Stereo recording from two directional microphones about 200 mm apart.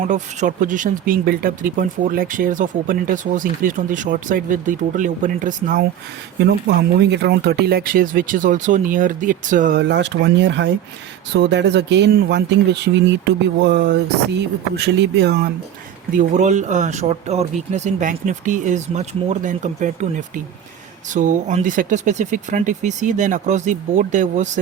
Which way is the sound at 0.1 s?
40° right (ahead or behind).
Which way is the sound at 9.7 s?
60° right (ahead or behind).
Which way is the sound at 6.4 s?
55° right (ahead or behind).